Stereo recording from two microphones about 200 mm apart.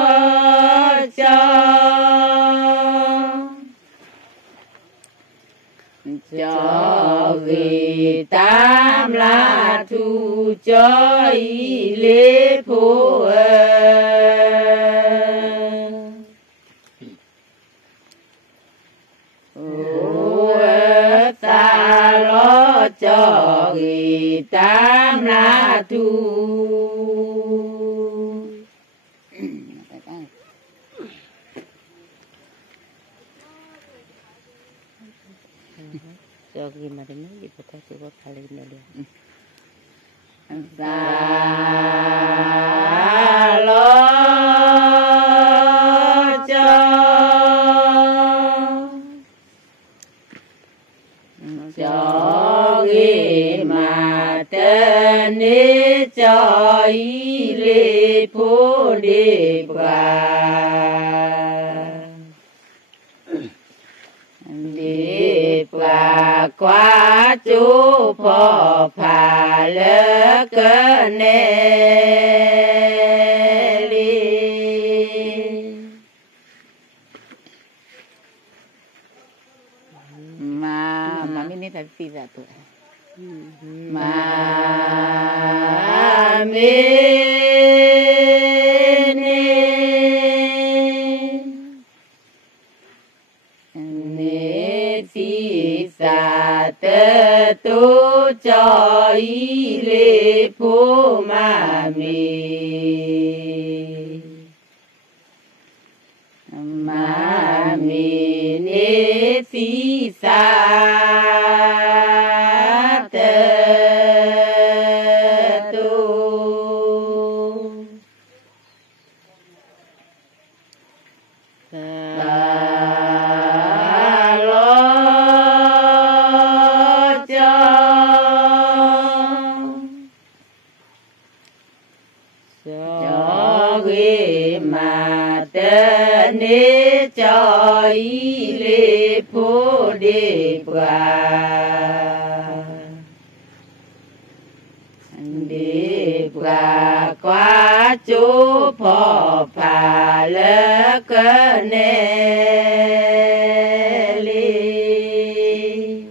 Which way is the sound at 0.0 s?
40° right (ahead or behind).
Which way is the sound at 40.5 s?
40° right (ahead or behind).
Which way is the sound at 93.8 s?
40° right (ahead or behind).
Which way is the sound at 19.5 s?
35° right (ahead or behind).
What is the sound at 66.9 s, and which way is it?
Mantra, 40° right (ahead or behind).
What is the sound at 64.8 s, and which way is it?
Mantra, 40° right (ahead or behind).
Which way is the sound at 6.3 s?
40° right (ahead or behind).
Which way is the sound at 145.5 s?
40° right (ahead or behind).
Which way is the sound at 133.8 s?
40° right (ahead or behind).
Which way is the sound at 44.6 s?
40° right (ahead or behind).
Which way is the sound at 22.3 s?
40° right (ahead or behind).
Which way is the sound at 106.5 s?
35° right (ahead or behind).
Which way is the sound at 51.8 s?
40° right (ahead or behind).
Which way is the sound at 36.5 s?
40° right (ahead or behind).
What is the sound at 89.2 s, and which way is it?
Chant, 40° right (ahead or behind).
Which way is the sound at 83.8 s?
40° right (ahead or behind).